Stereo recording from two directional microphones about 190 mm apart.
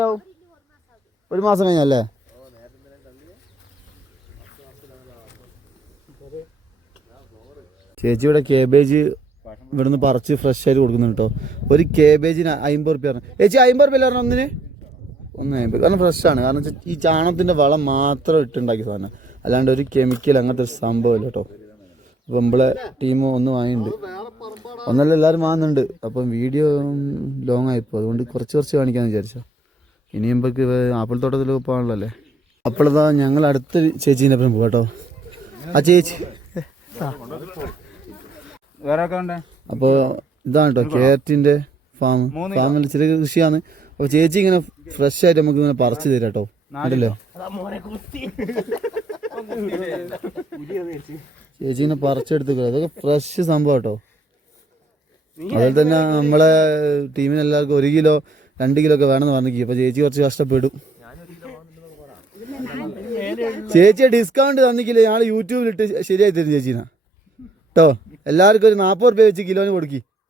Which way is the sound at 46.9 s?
35° right (ahead or behind).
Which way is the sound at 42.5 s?
50° right (ahead or behind).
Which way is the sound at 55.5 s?
45° right (ahead or behind).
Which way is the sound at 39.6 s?
35° right (ahead or behind).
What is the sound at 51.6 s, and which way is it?
Speech, 25° right (ahead or behind).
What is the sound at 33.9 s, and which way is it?
Speech, 35° right (ahead or behind).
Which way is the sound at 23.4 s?
25° right (ahead or behind).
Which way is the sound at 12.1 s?
55° right (ahead or behind).